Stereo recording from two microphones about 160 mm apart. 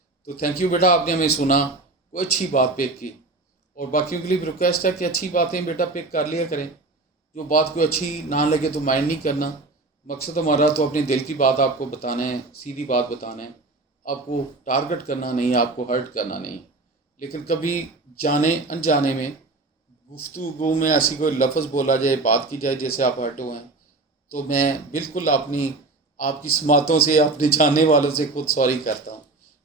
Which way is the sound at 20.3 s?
55° left (ahead or behind).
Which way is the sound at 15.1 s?
60° left (ahead or behind).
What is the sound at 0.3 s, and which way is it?
Speech, 65° left (ahead or behind).